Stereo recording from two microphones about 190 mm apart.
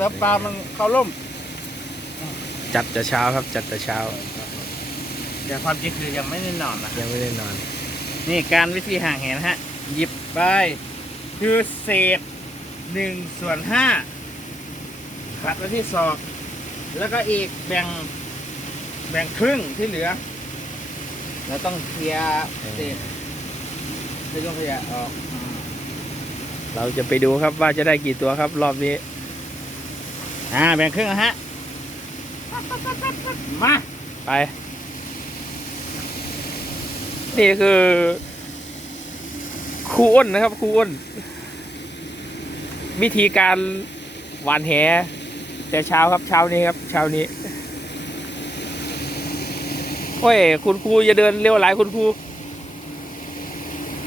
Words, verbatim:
แล้วปลามันเข้าร่มจัดแต่เช้าครับจัดแต่เช้าแต่ความจริงคือยังไม่ได้นอนนะยังไม่ได้นอนนี่การวิธีห่างแหนฮะหยิบไปคือเศษหนึ่งส่วนห้าขัดไว้ที่ศอกแล้วก็อีกแบ่งแบ่งครึ่งที่เหลือเราต้องเคลียร์เศษไม่ต้องขยะออกเราจะไปดูครับว่าจะได้กี่ตัวครับรอบนี้อ่าแบ่งครึ่งนะฮะมาไปนี่คือครูอ้นนะครับครูอ้นวิธีการหวานแหแต่เช้าครับเช้านี้ครับเช้านี้โอ้ยคุณครูจะเดินเร็วหลายคุณครู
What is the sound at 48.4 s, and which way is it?
Air conditioning, 65° left (ahead or behind).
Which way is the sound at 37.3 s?
5° left (ahead or behind).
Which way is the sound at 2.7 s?
Centre (ahead or behind).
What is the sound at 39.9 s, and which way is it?
Speech, 10° left (ahead or behind).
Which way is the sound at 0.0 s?
10° left (ahead or behind).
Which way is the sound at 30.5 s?
5° right (ahead or behind).